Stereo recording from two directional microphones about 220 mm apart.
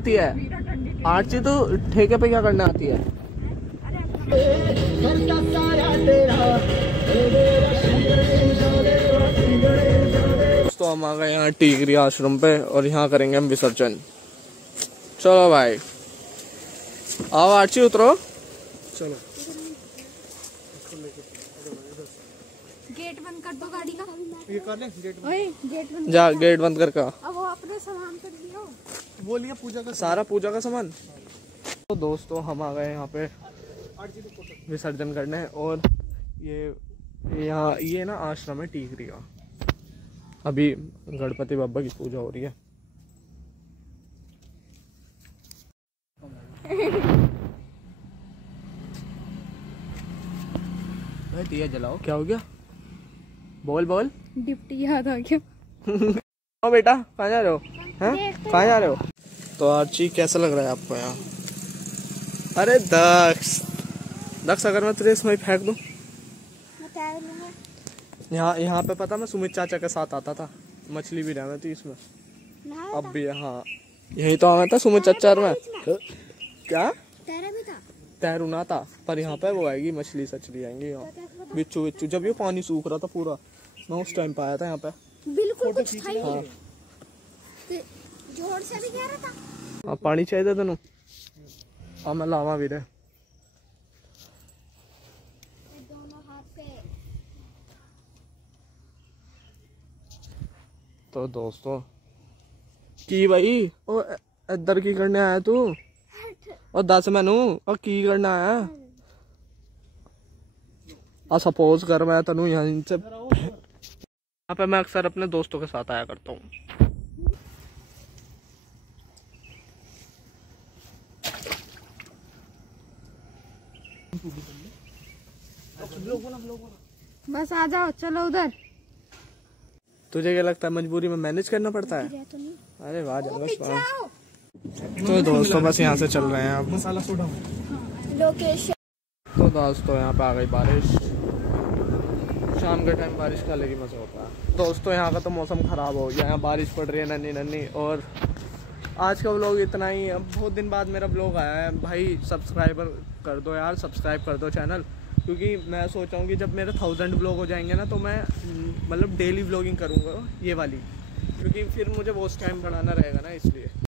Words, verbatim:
आती है आरती तो ठेके पे क्या करना आती है? तो हम आ गए यहाँ टिकरी आश्रम पे और यहाँ करेंगे हम विसर्जन। चलो भाई आओ आरती उतरो। चलो गेट बंद कर दो गाड़ी का। ये कर ले गेट बंद। ओए गेट बंद जा गेट बंद कर का। अब वो अपने सामान कर लियो। वो लिया पूजा का सारा पूजा का सामान। तो दोस्तों हम आ गए यहाँ पे विसर्जन करने और ये यहाँ ये ना आश्रम है टिकरी का। अभी गणपति बाबा की पूजा हो रही है। दिया जलाओ। क्या हो गया? बोल बोल। डिप्टी याद आ गया। ओ बेटा कहाँ जा रहे हो? हैं कहाँ जा रहे हो? तो आरची कैसा लग रहा है आपको यहाँ? अरे दक्ष दक्ष अगर मैं तुझे इसमें फेंक दूं? यहाँ यहाँ पे पता मैं सुमित चाचा के साथ आता था, मछली भी रहना थी इसमें। अब भी हाँ यही तो आना था सुमित चाचा में। क्या तैरू ना था पर यहाँ पे वो आएगी मछली सचली आएंगी यहाँ बिच्छू बिच्छू। जब ये पानी सूख रहा था पूरा मैं उस टाइम पे आया था यहाँ पे। बिल्कुल कुछ था ही हाँ। जोर से भी कह रहा था। अब पानी चाहिए तेनू? अब मैं लावा भी रहे। तो दोस्तों की भाई ओ इधर की करने आया तू? और दस मैनू और की करना आया? और सपोज कर मैं तनु यहाँ से यहाँ पे मैं अक्सर अपने दोस्तों के साथ आया करता हूँ। बस आ जाओ चलो उधर। तुझे क्या लगता है मजबूरी में मैनेज करना पड़ता है? अरे वाह जाओ। तो दोस्तों बस यहाँ से चल रहे हैं अब मसाला सोडा लोकेशन। तो दोस्तों यहाँ पे आ गई बारिश। शाम के टाइम बारिश का अलग ही मजा होता है। दोस्तों यहाँ का तो मौसम खराब हो गया, यहाँ बारिश पड़ रही है नन्ही नन्ही। और आज का व्लॉग इतना ही। अब बहुत दिन बाद मेरा व्लॉग आया है भाई। सब्सक्राइबर कर दो यार, सब्सक्राइब कर दो चैनल, क्योंकि मैं सोच रहा हूँ कि जब मेरे थाउजेंड व्लॉग हो जाएंगे ना तो मैं मतलब डेली व्लॉगिंग करूँगा ये वाली, क्योंकि फिर मुझे वो टाइम बढ़ाना रहेगा ना इसलिए।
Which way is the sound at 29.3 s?
5° right (ahead or behind).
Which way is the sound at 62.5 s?
Centre (ahead or behind).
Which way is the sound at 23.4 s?
Centre (ahead or behind).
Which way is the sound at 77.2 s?
45° left (ahead or behind).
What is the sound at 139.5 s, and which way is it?
Speech, 45° left (ahead or behind).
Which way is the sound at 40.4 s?
5° right (ahead or behind).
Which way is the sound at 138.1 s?
35° right (ahead or behind).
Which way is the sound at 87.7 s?
45° right (ahead or behind).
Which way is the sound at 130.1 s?
5° left (ahead or behind).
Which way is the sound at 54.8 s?
50° left (ahead or behind).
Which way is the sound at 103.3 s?
25° right (ahead or behind).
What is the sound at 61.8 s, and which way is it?
Vehicle, 45° left (ahead or behind).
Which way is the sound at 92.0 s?
20° right (ahead or behind).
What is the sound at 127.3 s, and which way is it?
Speech, 15° right (ahead or behind).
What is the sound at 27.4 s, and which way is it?
A man's voice, 20° right (ahead or behind).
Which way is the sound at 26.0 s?
Centre (ahead or behind).